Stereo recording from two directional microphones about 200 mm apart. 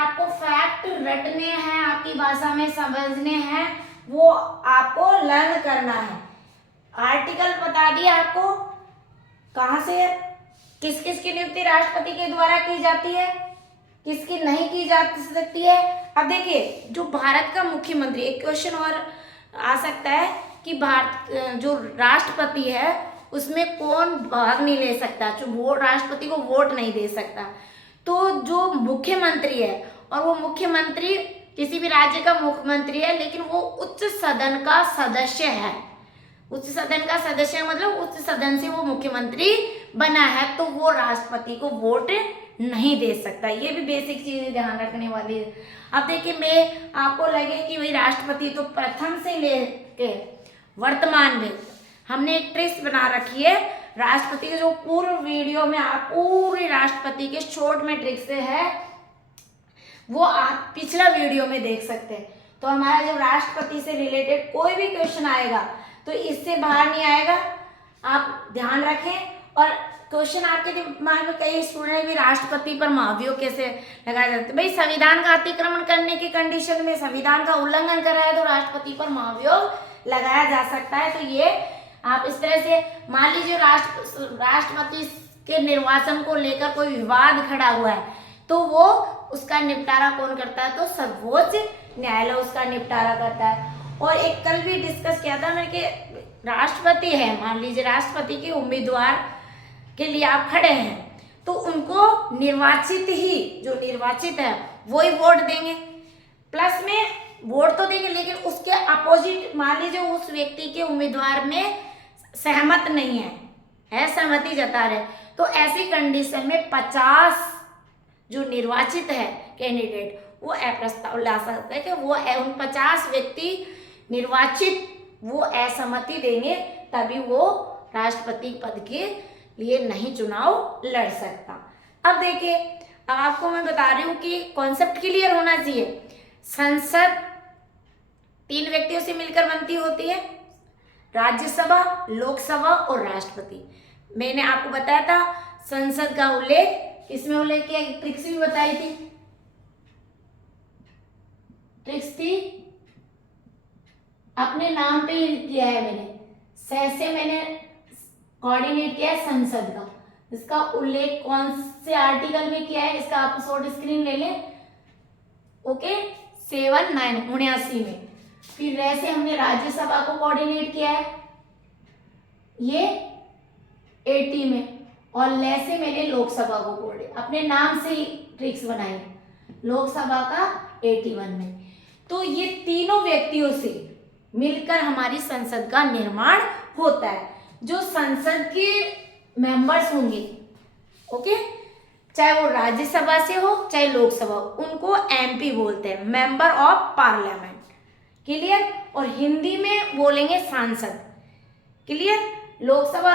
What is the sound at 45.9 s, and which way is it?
A woman's voice, 10° right (ahead or behind).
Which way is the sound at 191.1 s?
20° right (ahead or behind).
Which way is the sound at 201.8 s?
5° left (ahead or behind).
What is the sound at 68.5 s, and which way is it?
A woman's voice, 10° right (ahead or behind).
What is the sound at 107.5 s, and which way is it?
A woman's voice, 10° right (ahead or behind).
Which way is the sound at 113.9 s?
5° right (ahead or behind).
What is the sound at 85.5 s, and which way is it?
A woman's voice, 10° right (ahead or behind).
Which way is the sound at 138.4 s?
Centre (ahead or behind).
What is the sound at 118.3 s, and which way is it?
A woman's voice, 5° right (ahead or behind).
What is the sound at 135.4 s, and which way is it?
A woman's voice, centre (ahead or behind).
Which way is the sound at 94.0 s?
15° right (ahead or behind).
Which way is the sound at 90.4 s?
5° right (ahead or behind).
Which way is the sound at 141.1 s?
10° right (ahead or behind).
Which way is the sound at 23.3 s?
5° left (ahead or behind).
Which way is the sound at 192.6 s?
Centre (ahead or behind).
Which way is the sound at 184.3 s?
5° left (ahead or behind).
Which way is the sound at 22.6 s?
10° right (ahead or behind).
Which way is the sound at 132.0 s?
10° right (ahead or behind).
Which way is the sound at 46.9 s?
Centre (ahead or behind).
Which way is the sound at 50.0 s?
10° right (ahead or behind).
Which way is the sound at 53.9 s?
10° right (ahead or behind).